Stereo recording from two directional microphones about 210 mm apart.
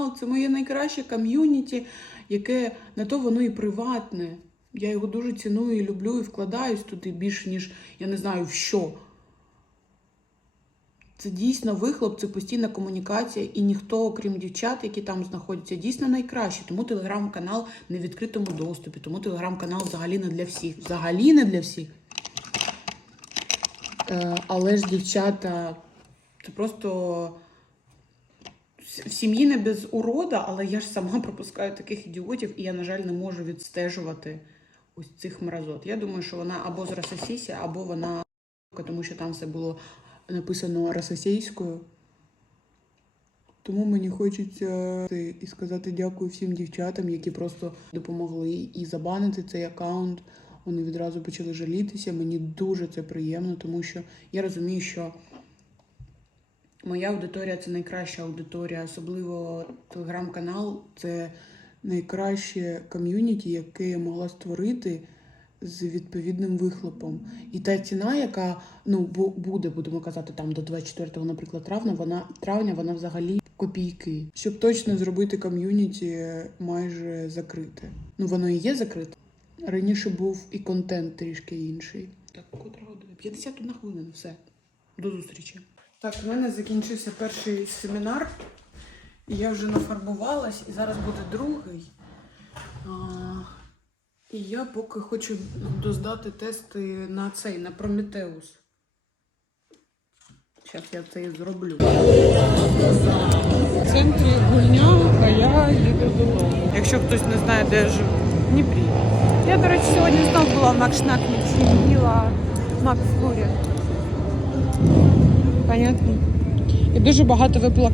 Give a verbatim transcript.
Це моє найкраще ком'юніті, яке на то воно і приватне. Я його дуже ціную і люблю, і вкладаюсь туди більше, ніж, я не знаю, в що. Це дійсно вихлоп, це постійна комунікація, і ніхто, окрім дівчат, які там знаходяться, дійсно найкраще. Тому телеграм-канал не в відкритому доступі, тому телеграм-канал взагалі не для всіх. Взагалі не для всіх. Але ж, дівчата, це просто в сім'ї не без урода, але я ж сама пропускаю таких ідіотів, і я, на жаль, не можу відстежувати ось цих мразот. Я думаю, що вона або з Рососісі, або вона, тому що там все було написано російською. Тому мені хочеться і сказати дякую всім дівчатам, які просто допомогли і забанити цей аккаунт. Вони відразу почали жалітися. Мені дуже це приємно, тому що я розумію, що моя аудиторія – це найкраща аудиторія, особливо телеграм-канал – це найкраще ком'юніті, яке я могла створити з відповідним вихлопом. І та ціна, яка, ну, буде, будемо казати, там до двадцять четвертого, наприклад, травня, вона, травня, вона взагалі копійки. Щоб точно зробити ком'юніті майже закрите. Ну, воно і є закрите. Раніше був і контент трішки інший. Так, котра година? п'ятдесят одна хвилина, все. До зустрічі. Так, у мене закінчився перший семінар. Я вже нафарбувалась, і зараз буде другий. А, і я поки хочу доздати тести на цей, на Прометеус. Зараз я це зроблю. В центрі гульня, а я їду додому. Якщо хтось не знає, де я живу. В Дніпрі. Я, до речі, сьогодні знов була в Макшнакміці, їла Макфлурі. Понятно? І дуже багато випила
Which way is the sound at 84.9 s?
45° right (ahead or behind).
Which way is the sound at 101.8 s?
Centre (ahead or behind).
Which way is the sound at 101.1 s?
10° left (ahead or behind).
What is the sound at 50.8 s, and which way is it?
A man's voice, 50° right (ahead or behind).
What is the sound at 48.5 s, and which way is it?
A man's voice, 50° right (ahead or behind).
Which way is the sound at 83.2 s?
55° right (ahead or behind).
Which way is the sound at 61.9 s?
50° right (ahead or behind).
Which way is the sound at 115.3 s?
Centre (ahead or behind).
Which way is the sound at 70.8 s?
50° right (ahead or behind).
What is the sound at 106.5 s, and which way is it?
Speech, centre (ahead or behind).